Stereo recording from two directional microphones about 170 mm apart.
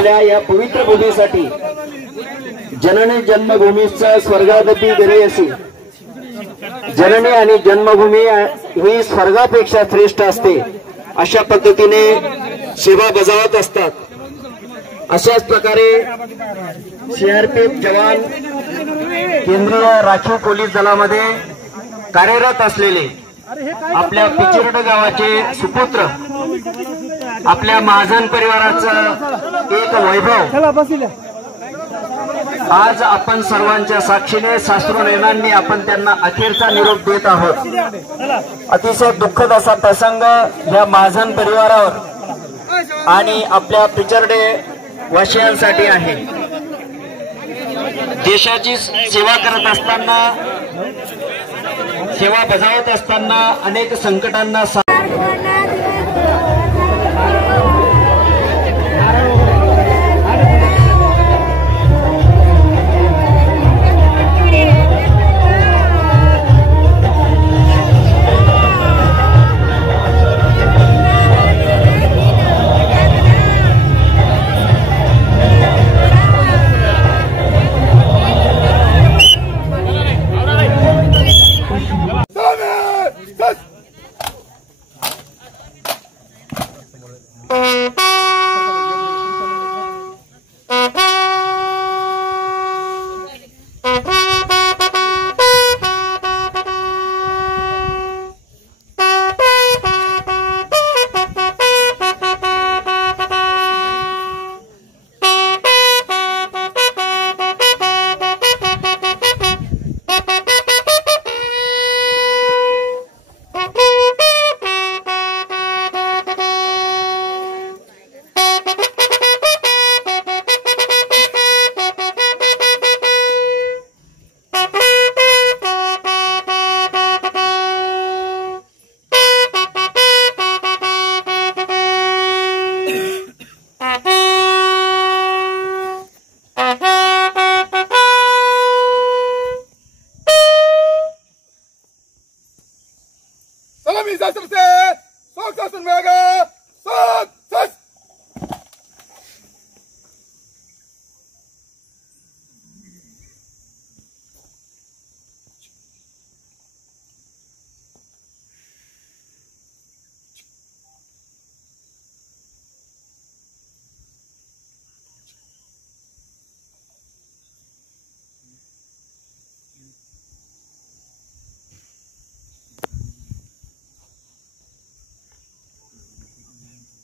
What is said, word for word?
या पवित्र भूमीसाठी जननी जन्मभूमीचा स्वर्गादपी बरी असी जननी आणि जन्मभूमी ही स्वर्गापेक्षा श्रेष्ठ असते अशा पद्धतीने सेवा बजावत असतात। अशाच प्रकारे सीआरपीएफ जवान केंद्रीय राखीव पोलीस दलामध्ये कार्यरत असलेले आपल्या पिचिरड गावाचे सुपुत्र आपल्या महाजन परिवाराचा एक वैभव आज आपण सर्वांच्या साक्षीने सासरू नयनांनी आपण त्यांना अखेरचा निरोप देत आहोत। अतिशय दुःखद असा प्रसंग या महाजन परिवारावर आणि आपल्या पिचरडे वासियांसाठी आहे। देशाची सेवा करत असताना सेवा बजावत असताना अनेक संकटांना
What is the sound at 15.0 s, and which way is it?
A man's voice, 80° left.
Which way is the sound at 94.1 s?
45° left (ahead or behind).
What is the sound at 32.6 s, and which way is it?
A man's voice, 25° right (ahead or behind).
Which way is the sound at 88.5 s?
15° left (ahead or behind).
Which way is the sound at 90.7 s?
15° left (ahead or behind).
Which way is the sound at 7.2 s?
5° left (ahead or behind).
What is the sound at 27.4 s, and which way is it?
Speech, 10° right (ahead or behind).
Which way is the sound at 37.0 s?
10° right (ahead or behind).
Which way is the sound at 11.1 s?
40° left (ahead or behind).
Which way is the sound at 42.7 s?
90° left.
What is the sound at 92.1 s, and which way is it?
Shofar, 45° left (ahead or behind).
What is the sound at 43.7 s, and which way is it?
Music, 35° left (ahead or behind).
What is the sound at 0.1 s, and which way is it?
A man's voice, 40° right (ahead or behind).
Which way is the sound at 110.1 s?
50° left (ahead or behind).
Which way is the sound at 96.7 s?
45° left (ahead or behind).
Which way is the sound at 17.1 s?
90° left.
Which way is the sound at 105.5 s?
15° left (ahead or behind).